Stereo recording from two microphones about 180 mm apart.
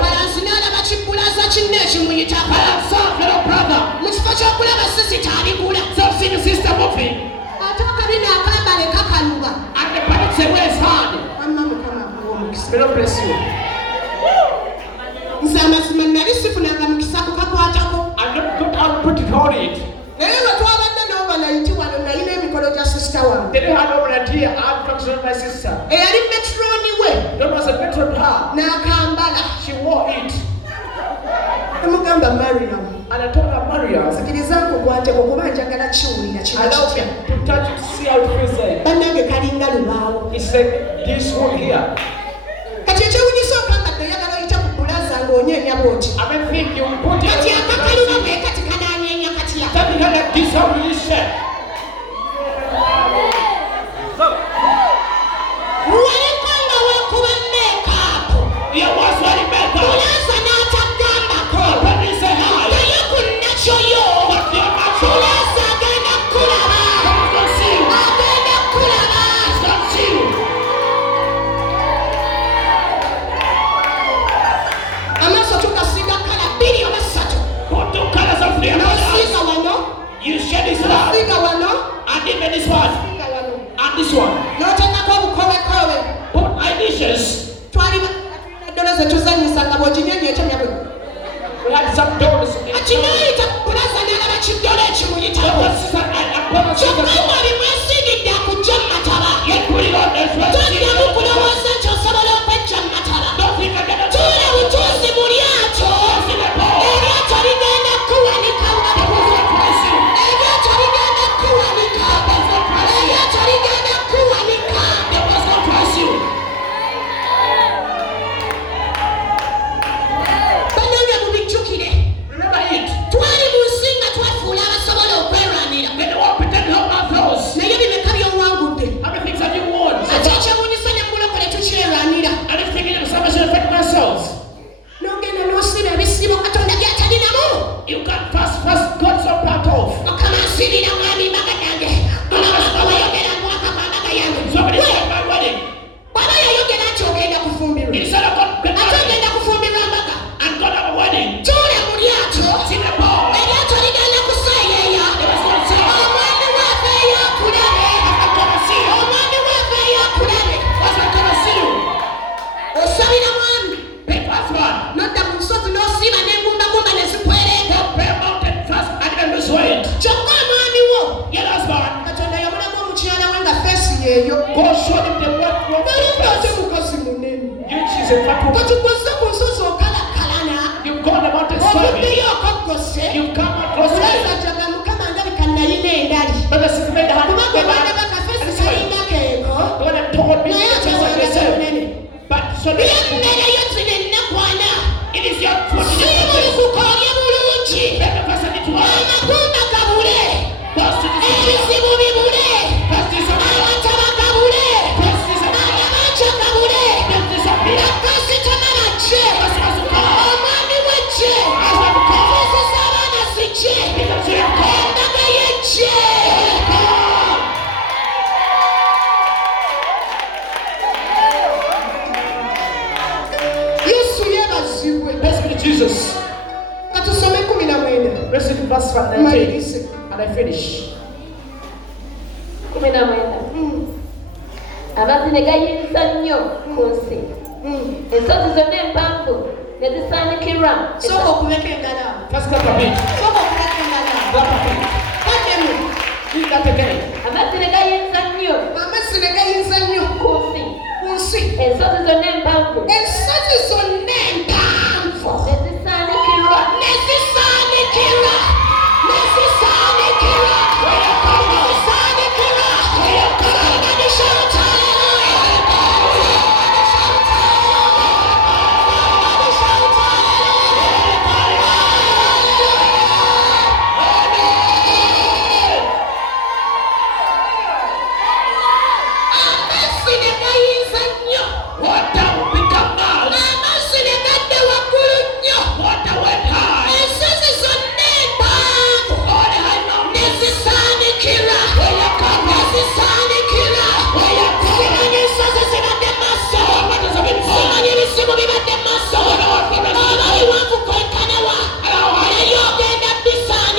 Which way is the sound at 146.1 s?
50° left (ahead or behind).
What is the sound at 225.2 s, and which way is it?
Music, 50° left (ahead or behind).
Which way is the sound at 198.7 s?
45° left (ahead or behind).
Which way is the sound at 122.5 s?
65° left (ahead or behind).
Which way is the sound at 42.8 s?
40° left (ahead or behind).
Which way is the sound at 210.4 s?
50° left (ahead or behind).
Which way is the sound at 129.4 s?
50° left (ahead or behind).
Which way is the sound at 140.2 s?
50° left (ahead or behind).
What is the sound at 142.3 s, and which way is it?
Music, 50° left (ahead or behind).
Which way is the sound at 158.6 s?
45° left (ahead or behind).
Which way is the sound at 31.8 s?
55° left (ahead or behind).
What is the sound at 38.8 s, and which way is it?
A woman's voice, 40° left (ahead or behind).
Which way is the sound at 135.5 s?
50° left (ahead or behind).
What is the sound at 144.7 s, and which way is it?
Music, 45° left (ahead or behind).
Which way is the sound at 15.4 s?
45° left (ahead or behind).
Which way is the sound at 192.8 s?
45° left (ahead or behind).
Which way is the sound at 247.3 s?
50° left (ahead or behind).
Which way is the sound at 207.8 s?
50° left (ahead or behind).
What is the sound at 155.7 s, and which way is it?
Music, 65° left (ahead or behind).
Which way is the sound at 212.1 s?
50° left (ahead or behind).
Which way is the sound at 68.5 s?
55° left (ahead or behind).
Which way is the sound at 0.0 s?
60° left (ahead or behind).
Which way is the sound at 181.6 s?
45° left (ahead or behind).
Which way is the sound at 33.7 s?
50° left (ahead or behind).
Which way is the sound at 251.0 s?
50° left (ahead or behind).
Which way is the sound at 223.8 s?
50° left (ahead or behind).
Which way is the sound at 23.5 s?
55° left (ahead or behind).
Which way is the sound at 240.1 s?
50° left (ahead or behind).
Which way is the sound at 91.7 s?
35° left (ahead or behind).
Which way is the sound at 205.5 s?
45° left (ahead or behind).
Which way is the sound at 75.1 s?
45° left (ahead or behind).